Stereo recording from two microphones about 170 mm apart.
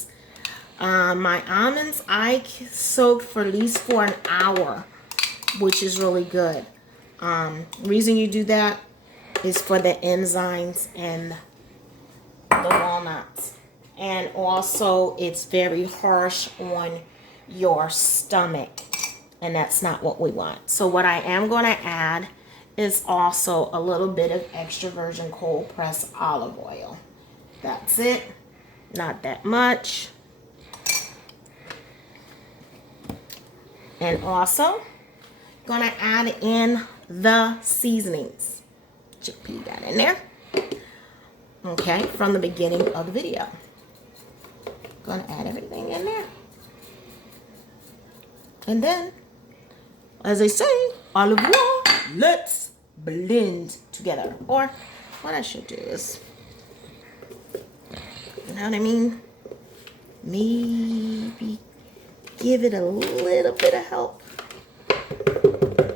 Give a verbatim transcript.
Uh, my almonds, I soaked for at least for an hour, which is really good. Um, reason you do that is for the enzymes and the walnuts. And also, it's very harsh on your stomach. And that's not what we want. So what I am going to add is also a little bit of extra virgin cold pressed olive oil. That's it. Not that much. And also, going to add in the seasonings. Chickpea got in there. Okay, from the beginning of the video. Going to add everything in there. And then, as they say, au revoir, let's blend together. Or what I should do is, you know what I mean? Maybe give it a little bit of help.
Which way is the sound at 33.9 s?
10° left (ahead or behind).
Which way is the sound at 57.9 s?
5° right (ahead or behind).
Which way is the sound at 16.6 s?
60° left (ahead or behind).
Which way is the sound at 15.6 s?
35° left (ahead or behind).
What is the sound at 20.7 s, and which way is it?
A woman's voice, 10° left (ahead or behind).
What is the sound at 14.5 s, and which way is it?
Speech, 25° left (ahead or behind).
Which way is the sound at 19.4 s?
30° left (ahead or behind).